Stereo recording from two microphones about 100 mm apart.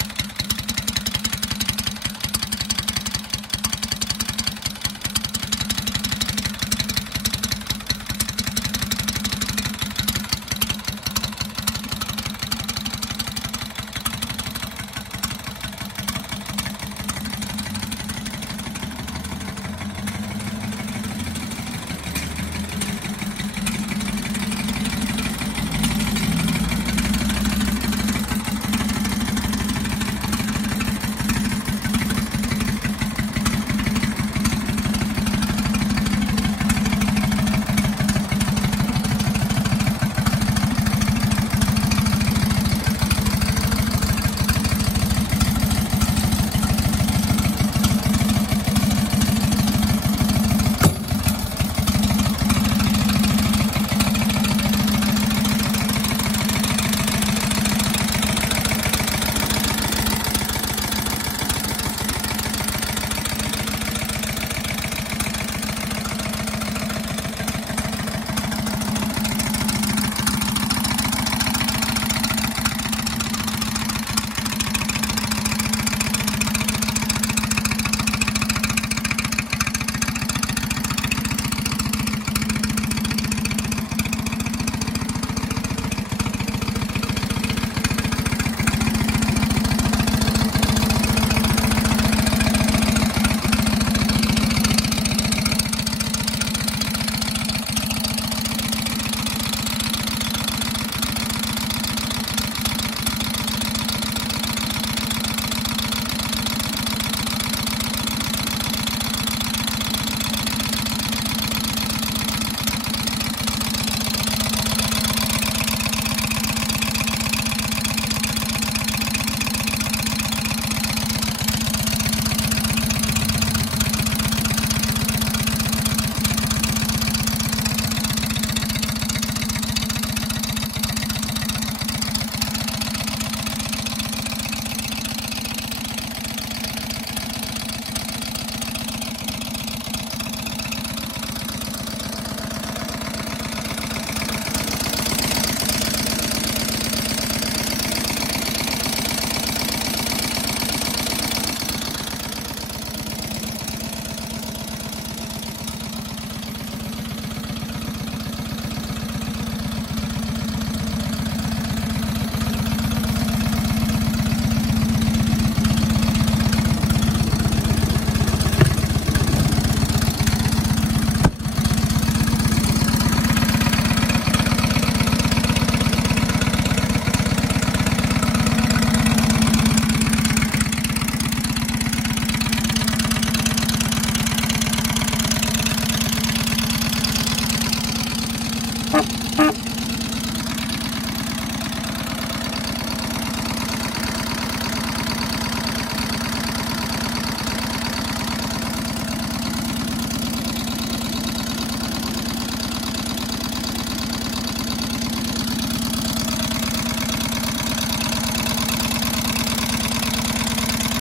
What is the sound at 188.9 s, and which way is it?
Vehicle, 30° left (ahead or behind).